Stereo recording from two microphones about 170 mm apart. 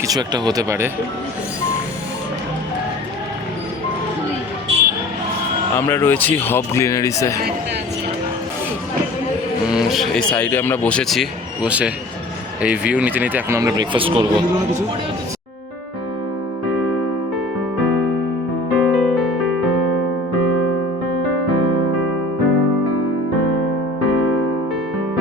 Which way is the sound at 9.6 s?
Centre (ahead or behind).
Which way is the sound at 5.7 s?
15° left (ahead or behind).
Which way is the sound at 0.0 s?
25° right (ahead or behind).